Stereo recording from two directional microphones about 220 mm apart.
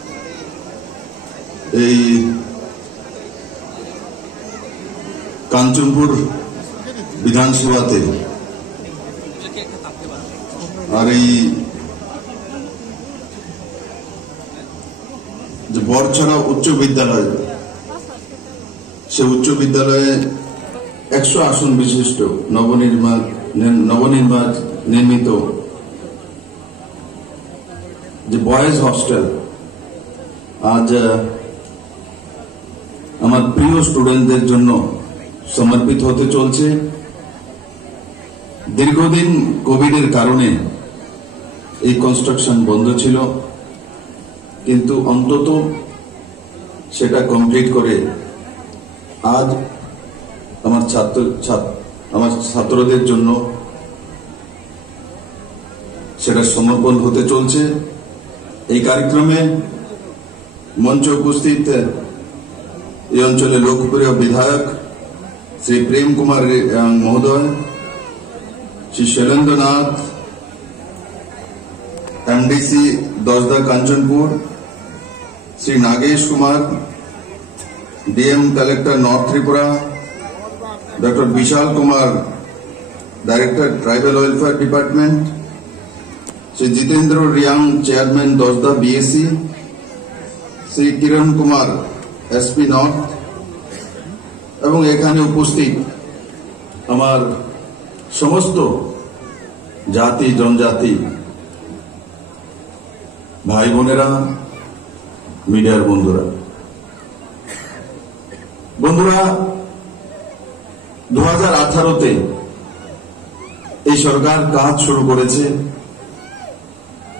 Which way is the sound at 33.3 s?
25° left (ahead or behind).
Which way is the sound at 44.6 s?
25° left (ahead or behind).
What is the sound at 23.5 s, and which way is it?
A man's voice, 25° left (ahead or behind).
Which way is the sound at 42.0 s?
25° left (ahead or behind).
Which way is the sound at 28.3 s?
25° left (ahead or behind).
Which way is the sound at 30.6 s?
25° left (ahead or behind).